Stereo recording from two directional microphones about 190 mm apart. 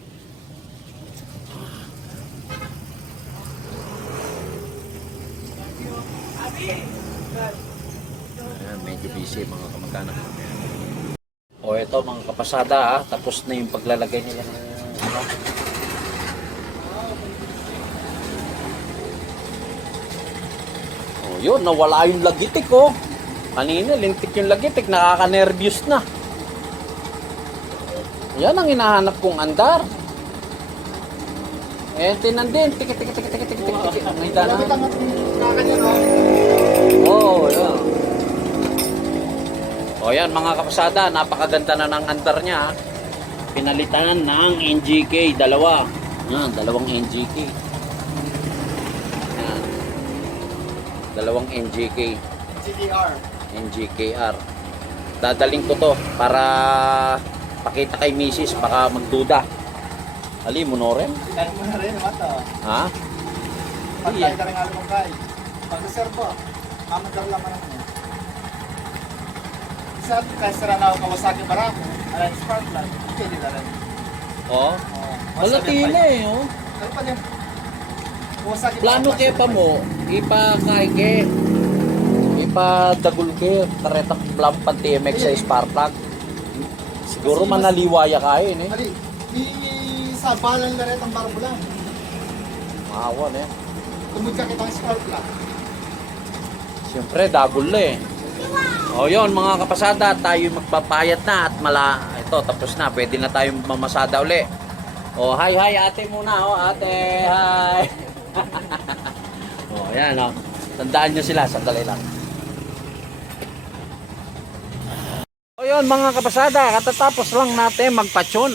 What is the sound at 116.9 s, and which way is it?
Speech, 20° right (ahead or behind).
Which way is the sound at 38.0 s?
Centre (ahead or behind).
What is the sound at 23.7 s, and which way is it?
A man's voice, 5° right (ahead or behind).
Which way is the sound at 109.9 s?
45° left (ahead or behind).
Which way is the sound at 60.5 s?
5° right (ahead or behind).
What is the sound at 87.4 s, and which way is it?
Speech, 15° right (ahead or behind).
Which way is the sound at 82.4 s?
15° right (ahead or behind).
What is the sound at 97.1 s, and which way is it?
Speech, 5° right (ahead or behind).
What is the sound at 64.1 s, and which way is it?
Speech, centre (ahead or behind).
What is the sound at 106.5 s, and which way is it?
Speech, 30° left (ahead or behind).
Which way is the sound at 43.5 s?
45° left (ahead or behind).